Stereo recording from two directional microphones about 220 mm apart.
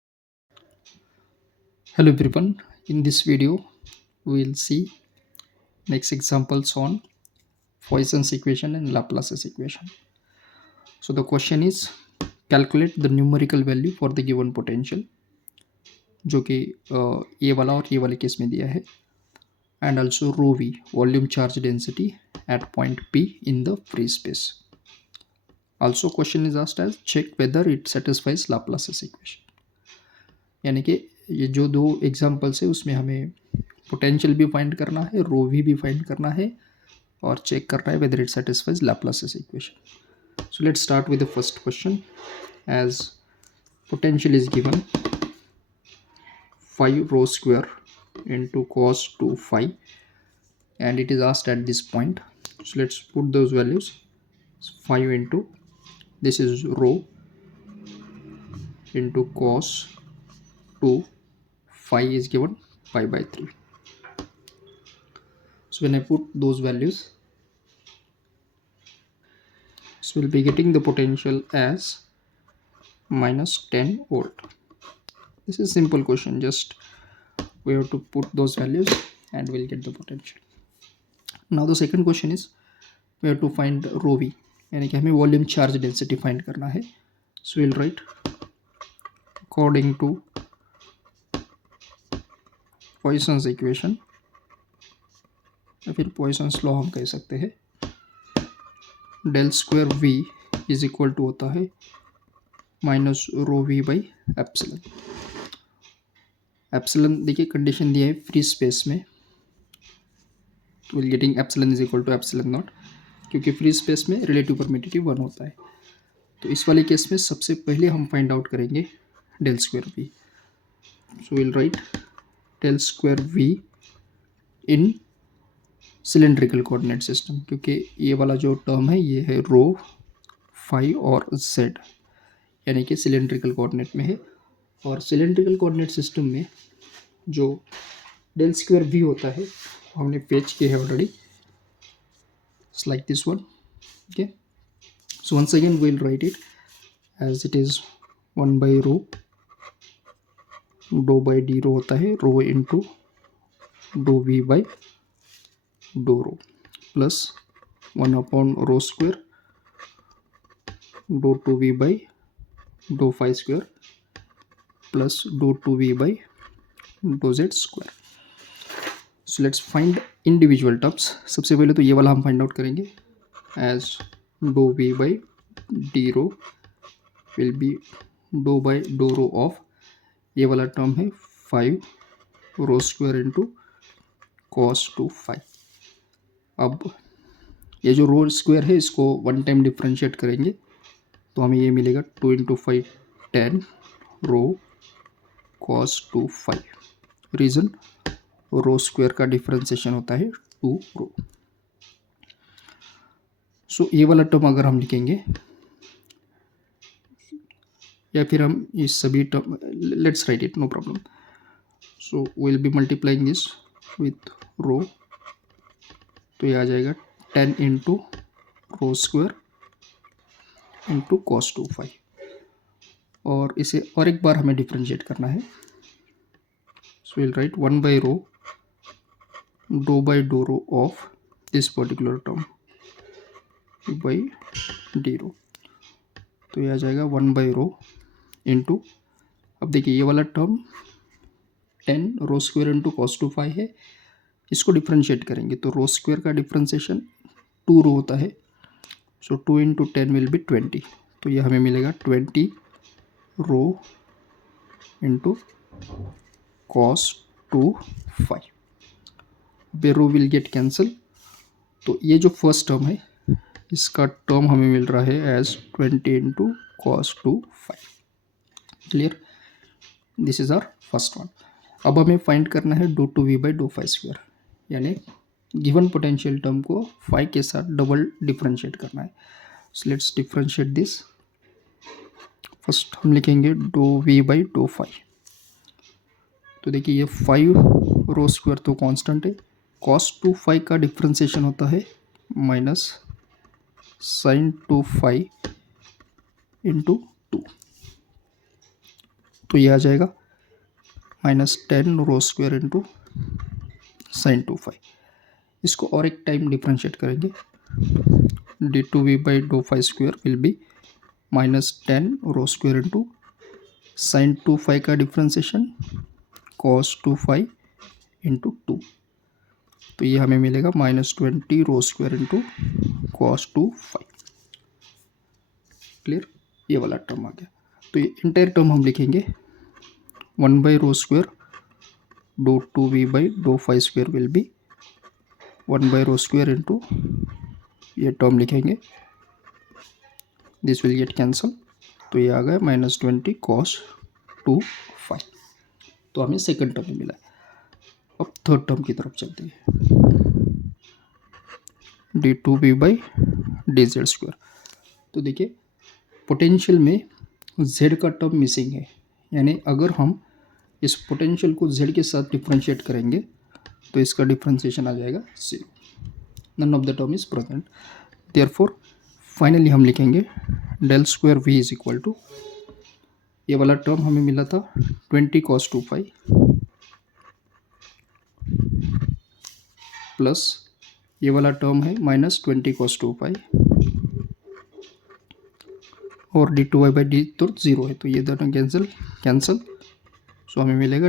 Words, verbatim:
Hello everyone. In this video, we'll see next examples on Poisson's equation and Laplace's equation. So the question is calculate the numerical value for the given potential, जो कि अ, ये वाला और ये वाले case में दिया है, and also rho v volume charge density at point P in the free space. Also question is asked as check whether it satisfies Laplace's equation. यानी कि ये जो दो एग्जाम्पल्स है उसमें हमें पोटेंशियल भी फाइंड करना है, रो वी भी फाइंड करना है और चेक करना है whether it satisfies Laplace's equation. So let's start with the first question. As potential is given five row square into cos to five and it is asked at this point. So let's put those values. five into this is rho into cos two phi is given pi by three. So when I put those values, so we'll be getting the potential as minus ten volt. This is simple question, just we have to put those values and we'll get the potential. Now the second question is we have to find rho v, यानी कि हमें volume charge density find करना है. So we'll write according to Poisson's equation या फिर Poisson's law हम कह सकते हैं. Del square v is equal to होता है minus rho we by epsilon. Epsilon देखिए कंडीशन दिया है फ्री स्पेस में, will getting epsilon is equal to epsilon naught, क्योंकि फ्री स्पेस में रिलेटिव परमिटिविटी वन होता है. तो इस वाले केस में सबसे पहले हम फाइंड आउट करेंगे del square v. So will write del square v in cylindrical coordinate system, क्योंकि ये वाला जो टर्म है ये है रो फाई और z, यानी कि सिलेंड्रिकल कोऑर्डिनेट में है. और सिलेंड्रिकल कोऑर्डिनेट सिस्टम में जो डेल स्क्वायर v होता है हमने फेच किया है already. It's like this one. Okay, so once again we'll write it as it is one by rho dou by d rho होता है rho into dou v by dou rho plus one upon rho square dou two v by dou phi square plus dou two v by dou z square. So let's find individual terms. सबसे पहले तो ये वाला हम find out करेंगे as dou v by d rho will be dou by dou rho of ये वाला term है five row square into cos to five. अब ये जो रो स्क्वायर है इसको वन टाइम डिफ्रेंशिएट करेंगे तो हमें ये मिलेगा two into five ten row cos to five. Reason row square का डिफ्रेंशिएशन होता है टू रो. सो ये वाला टर्म अगर हम लिखेंगे या फिर हम इस सभी term, let's write it, no problem. So will be multiplying this with रो, तो ये आ जाएगा ten into rho square into cos two five. और इसे और एक बार हमें डिफ्रेंशिएट करना है. So will write one by rho dough by dough row of this particular term by D रो. तो ये आ जाएगा वन बाई रो इंटू, अब देखिए ये वाला टर्म टेन रो square into cos two five है, इसको डिफ्रेंशिएट करेंगे तो रो स्क्वायर का डिफ्रेंशिएशन टू रो होता है. सो two into ten will be twenty, तो ये हमें मिलेगा twenty rho into cos two five. Bay row will get cancel, तो ये जो फर्स्ट टर्म है इसका टर्म हमें मिल रहा है as twenty into cos two five. Clear, this is our first one. अब हमें फाइंड करना है dough to we by dough five square, यानी गिवन पोटेंशियल टर्म को फाइव के साथ डबल डिफरेंशिएट करना है. So let's differentiate this. First हम लिखेंगे dough we by dough five. तो देखिए ये फाइव रो स्क्वायर तो कांस्टेंट है, कॉस टू फाइव का डिफरेंशिएशन होता है minus sign to five into two, तो ये आ जाएगा minus ten row square into sine to five. इसको और एक टाइम डिफरेंशिएट करेंगे. D to we by dough five square will be minus ten row square into sine to five का differentiation cos two five into two, तो ये हमें मिलेगा minus twenty रो square into cos two five. Clear, ये वाला term आ गया. तो ये इंटायर टर्म हम लिखेंगे one by rho square dough to we by dough five square will be one by rho square into, ये टर्म लिखेंगे, दिस विल गेट कैंसल, तो ये आ गया minus twenty cos two five. तो हमें सेकंड टर्म मिला. अब थर्ड टर्म की तरफ चलते हैं. D to we by D Z square. तो देखिए पोटेंशियल में z का टर्म मिसिंग है, यानी अगर हम इस पोटेंशियल को z के साथ डिफरेंशिएट करेंगे तो इसका डिफरेंशिएशन आ जाएगा zero. None of the term is present. Therefore finally हम लिखेंगे del square v is equal to, ये वाला टर्म हमें मिला था twenty cos two five plus ये वाला टर्म है minus twenty cos two five और D to Y by D तो जीरो है, तो ये दोनों कैंसिल कैंसिल सो हमें मिलेगा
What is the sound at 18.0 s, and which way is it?
Speech, 40° left (ahead or behind).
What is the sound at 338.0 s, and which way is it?
Speech, 55° left (ahead or behind).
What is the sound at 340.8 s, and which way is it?
Speech, 55° left (ahead or behind).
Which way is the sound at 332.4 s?
55° left (ahead or behind).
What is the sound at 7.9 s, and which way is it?
Speech, 35° left (ahead or behind).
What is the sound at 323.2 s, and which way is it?
Speech, 60° left (ahead or behind).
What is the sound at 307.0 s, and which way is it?
Speech, 55° left (ahead or behind).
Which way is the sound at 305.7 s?
35° left (ahead or behind).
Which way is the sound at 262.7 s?
45° left (ahead or behind).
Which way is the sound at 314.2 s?
55° left (ahead or behind).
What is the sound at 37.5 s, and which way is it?
Speech, 50° left (ahead or behind).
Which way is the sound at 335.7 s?
55° left (ahead or behind).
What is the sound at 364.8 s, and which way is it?
Speech, 35° left (ahead or behind).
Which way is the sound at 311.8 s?
55° left (ahead or behind).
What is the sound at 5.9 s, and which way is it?
Speech, 45° left (ahead or behind).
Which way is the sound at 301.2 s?
55° left (ahead or behind).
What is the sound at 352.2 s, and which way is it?
Speech, 55° left (ahead or behind).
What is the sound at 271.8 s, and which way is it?
Speech, 50° left (ahead or behind).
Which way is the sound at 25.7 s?
55° left (ahead or behind).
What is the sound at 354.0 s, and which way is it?
Speech, 55° left (ahead or behind).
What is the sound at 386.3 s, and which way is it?
Speech, 55° left (ahead or behind).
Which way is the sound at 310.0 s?
50° left (ahead or behind).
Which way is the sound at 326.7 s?
40° left (ahead or behind).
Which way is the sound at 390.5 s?
55° left (ahead or behind).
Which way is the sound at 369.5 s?
50° left (ahead or behind).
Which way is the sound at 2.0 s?
45° left (ahead or behind).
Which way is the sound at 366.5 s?
30° left (ahead or behind).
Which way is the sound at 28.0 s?
40° left (ahead or behind).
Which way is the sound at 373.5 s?
40° left (ahead or behind).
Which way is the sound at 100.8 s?
55° left (ahead or behind).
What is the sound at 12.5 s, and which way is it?
Speech, 55° left (ahead or behind).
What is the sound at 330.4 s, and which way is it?
Speech, 55° left (ahead or behind).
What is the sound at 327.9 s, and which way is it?
Speech, 50° left (ahead or behind).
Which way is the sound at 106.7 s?
50° left (ahead or behind).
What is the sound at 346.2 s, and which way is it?
Speech, 30° left (ahead or behind).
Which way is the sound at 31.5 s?
45° left (ahead or behind).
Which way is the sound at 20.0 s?
45° left (ahead or behind).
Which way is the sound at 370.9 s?
55° left (ahead or behind).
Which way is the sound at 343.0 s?
60° left (ahead or behind).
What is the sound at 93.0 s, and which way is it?
Speech, 55° left (ahead or behind).